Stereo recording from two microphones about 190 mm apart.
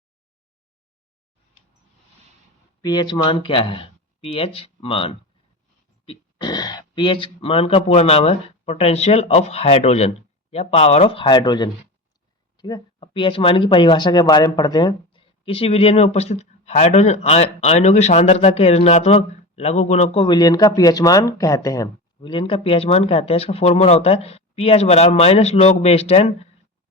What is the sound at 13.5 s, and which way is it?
Speech, 25° left (ahead or behind).